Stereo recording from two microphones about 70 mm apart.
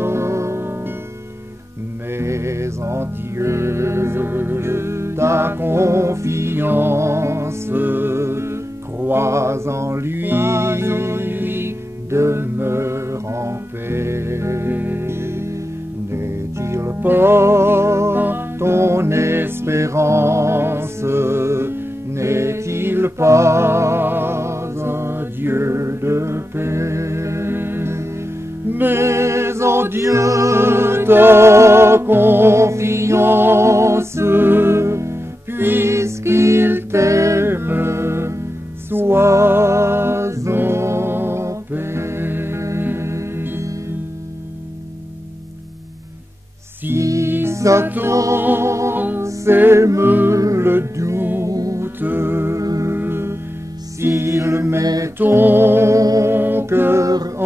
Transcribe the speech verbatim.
Mais en Dieu, ta confiance, crois en lui, demeure en paix. N'est-il pas ton espérance? N'est-il pas un Dieu de paix? Mais en Dieu ta confiance, puisqu'il t'aime, sois en paix. Si Satan sème le doute, s'il met ton cœur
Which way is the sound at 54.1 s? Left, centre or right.
Right.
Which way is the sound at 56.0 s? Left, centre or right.
Right.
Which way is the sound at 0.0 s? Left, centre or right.
Right.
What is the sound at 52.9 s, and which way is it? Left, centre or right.
Music, right.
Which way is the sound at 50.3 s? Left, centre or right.
Right.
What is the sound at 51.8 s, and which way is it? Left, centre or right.
Music, right.